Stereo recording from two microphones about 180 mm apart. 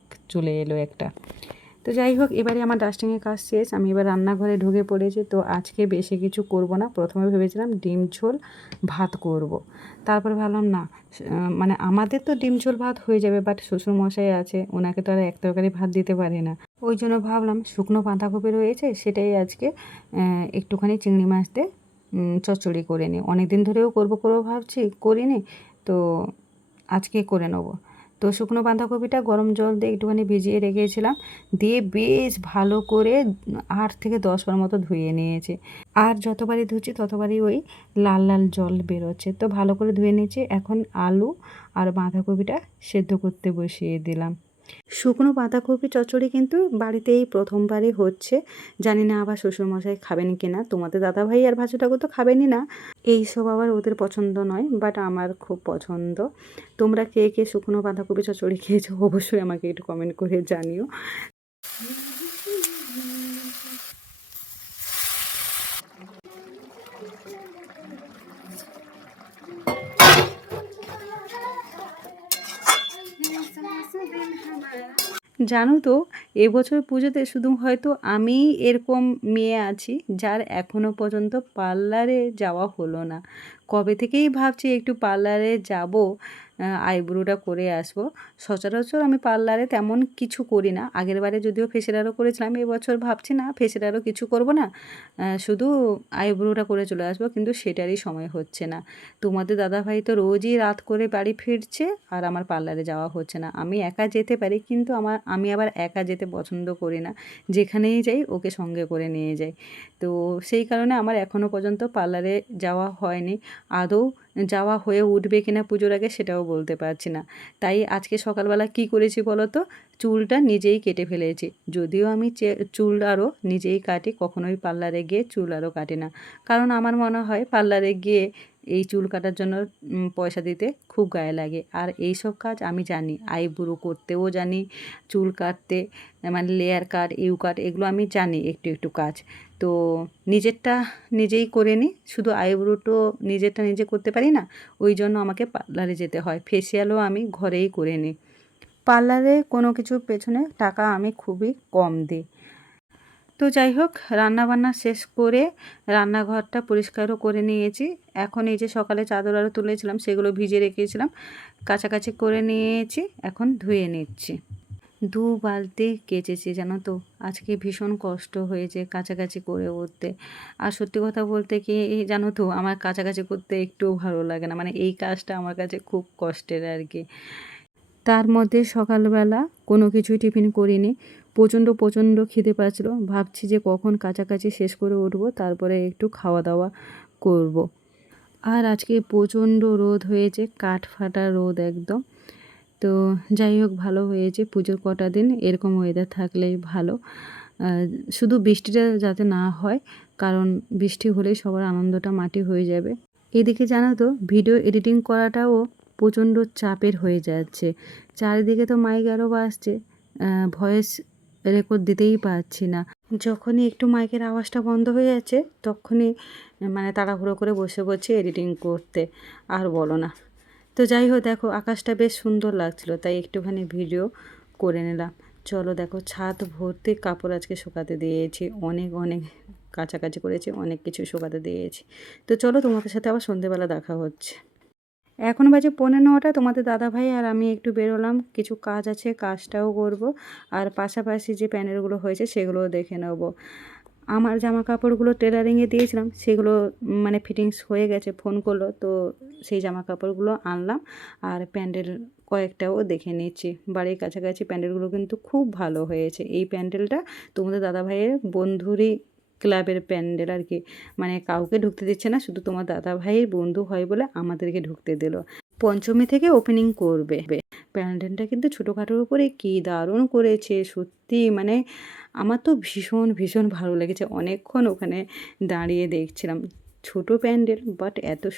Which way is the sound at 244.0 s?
5° right (ahead or behind).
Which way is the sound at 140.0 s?
5° left (ahead or behind).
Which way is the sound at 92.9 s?
Centre (ahead or behind).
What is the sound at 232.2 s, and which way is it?
Speech, centre (ahead or behind).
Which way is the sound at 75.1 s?
5° right (ahead or behind).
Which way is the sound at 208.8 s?
20° right (ahead or behind).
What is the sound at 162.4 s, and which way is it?
Speech, 5° right (ahead or behind).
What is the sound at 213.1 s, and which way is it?
Speech, centre (ahead or behind).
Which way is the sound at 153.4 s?
5° right (ahead or behind).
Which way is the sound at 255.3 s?
Centre (ahead or behind).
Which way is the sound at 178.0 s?
20° right (ahead or behind).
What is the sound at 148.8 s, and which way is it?
Speech, 15° right (ahead or behind).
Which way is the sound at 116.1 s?
Centre (ahead or behind).